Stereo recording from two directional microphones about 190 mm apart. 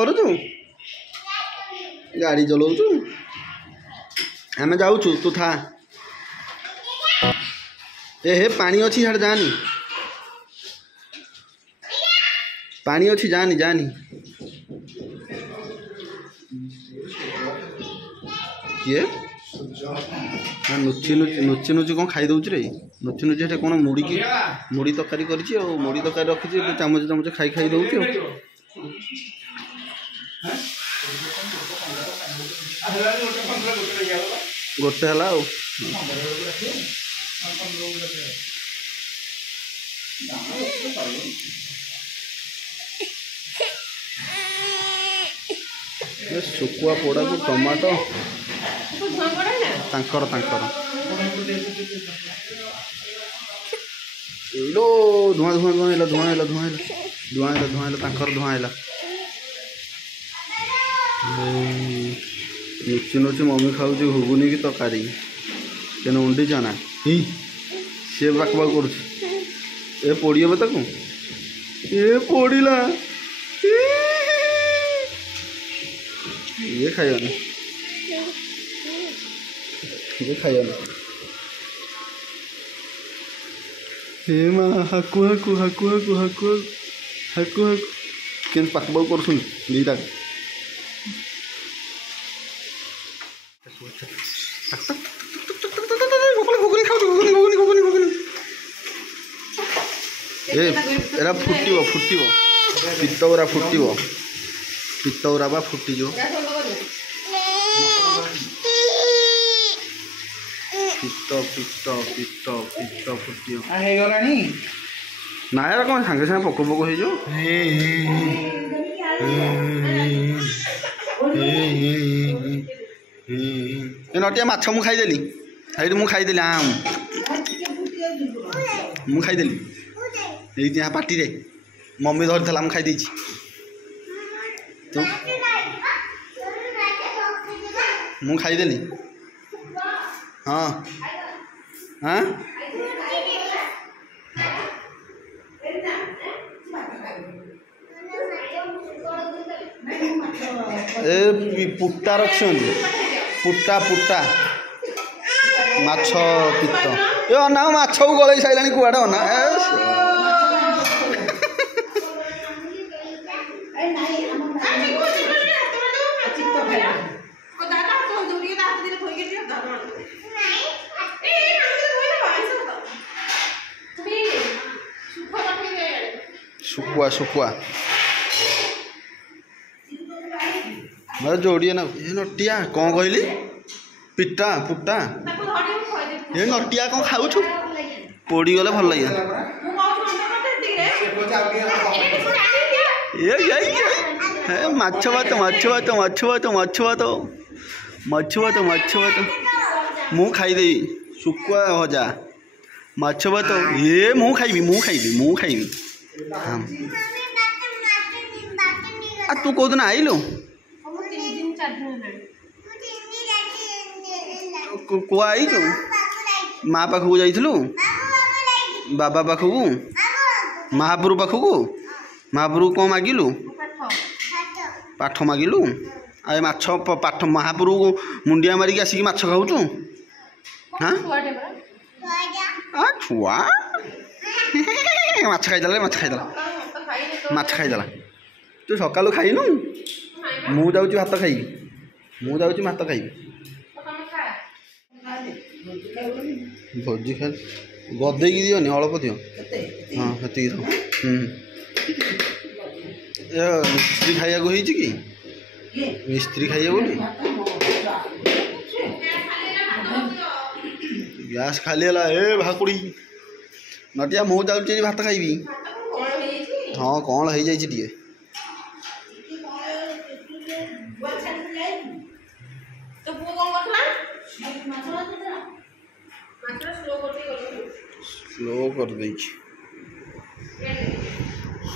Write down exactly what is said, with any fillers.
करूँ गाड़ी चलाऊँ आम जाऊँ तू था ए हे पानी अच्छी हाड़ जानी पानी अच्छी जानी जानी किए नुची नुची नुची नुची कौन खाई दौच रे नुची नुची हेटे कौन मुड़ी की मुड़ी तरकारी करी मुड़ी तरकारी रखी चामच चामच खाई खाई दौच गोटे है सुकुआ पोड़ा को टमाटो तांकर तांकर लो धुआं धुआं धुआं है धुआं है धुआं है धुआं है धुआं है तांकर धुआं है नुची नुची मम्मी खाऊ घुगुनी की तरकारी केन उंडी जाना ही सी बाक बाक कर ए पोड़ी हे ताकू ए पोड़ला ये खाइबा ये खाइबा हे माँ हाकु हाकु हाकु हाकु हाकु हाकु हाकु केन पाक बाक कर दीटा ए एरा फुटिबो फुटिबो पित्तौरा फुटिबो पित्तौरा बा फुटी जो पित्त पित्त पित्त पित्त फुटियो आ हे गलानी ना यार कोन संगे संगे पको पको हे जो हे ए नटिया माछ मु खाई देली हाइड मु खाई देली आम मु खाई देली ए यहाँ पार्टी रे मम्मी धर थला मु खाई देछि तो मु खाई देली हाँ हाँ ए पुट्टा रखी पुट्टा पुट्टा माछ पित्त ए अना माछ को गलई साइलानी कुआडे अना सुकुआ सुकुआ मैं जोड़िए ना ये नटिया कौन कहली पिट्टा पुट्टा ये नटिया कौन खाऊ पोड़ी गले भल लगे ये माछ भात माछ भात माछ भात माछ भात माछ भात माछ भात मु खाईदे सुकुआ भजा माछ भात ये मु खाइबी मु खाइबी मु खाइबी हाँ आ तू कौ दिन आइलु कुआ आईचु माँ पाखक जाइलु बाबा पाखक महापुर पाखक महापुर कौन मागिलु पाठ मागिलु आ माछ पाठ महापुर मुंडिया मारिक आसिक माछ खाऊचु हाँ छुआ माछ खाईदेला माछ खाईदेला माछ खाईदेला तू सकालू खाइनु मु जाऊँ भात खाइबी मु जाऊँ भात खाइबी भोजी खाई गदे की दियोनी अल्प दियो हाँ हेती मिस्त्री खाइया को होईची कि मिस्त्री खाइया बोली गैस खाली है ए भाकुड़ी नटिया मु जाऊँ भात खाइबी हाँ कौन हो जाए टे स्लो कर दी।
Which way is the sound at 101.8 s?
45° right (ahead or behind).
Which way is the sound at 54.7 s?
Centre (ahead or behind).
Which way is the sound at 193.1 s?
5° right (ahead or behind).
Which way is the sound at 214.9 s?
10° right (ahead or behind).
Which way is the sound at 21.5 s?
5° left (ahead or behind).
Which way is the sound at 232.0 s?
15° right (ahead or behind).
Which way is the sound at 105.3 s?
Centre (ahead or behind).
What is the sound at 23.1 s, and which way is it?
Speech, 10° left (ahead or behind).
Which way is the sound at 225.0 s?
5° right (ahead or behind).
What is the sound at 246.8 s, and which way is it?
A man's voice, 20° right (ahead or behind).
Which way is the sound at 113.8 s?
35° left (ahead or behind).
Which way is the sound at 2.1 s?
Centre (ahead or behind).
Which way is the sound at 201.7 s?
10° left (ahead or behind).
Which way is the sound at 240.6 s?
10° right (ahead or behind).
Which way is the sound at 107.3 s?
45° right (ahead or behind).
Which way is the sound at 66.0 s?
10° left (ahead or behind).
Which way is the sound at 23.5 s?
5° left (ahead or behind).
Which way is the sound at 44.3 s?
60° right (ahead or behind).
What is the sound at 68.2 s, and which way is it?
Speech, 5° left (ahead or behind).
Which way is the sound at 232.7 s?
5° right (ahead or behind).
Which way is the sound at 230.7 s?
10° right (ahead or behind).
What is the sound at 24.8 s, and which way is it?
Speech, 5° right (ahead or behind).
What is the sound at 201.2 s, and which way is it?
Speech, 25° left (ahead or behind).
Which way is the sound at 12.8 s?
15° right (ahead or behind).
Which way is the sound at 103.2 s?
15° right (ahead or behind).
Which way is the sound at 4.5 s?
Centre (ahead or behind).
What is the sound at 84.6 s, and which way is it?
Speech, 30° right (ahead or behind).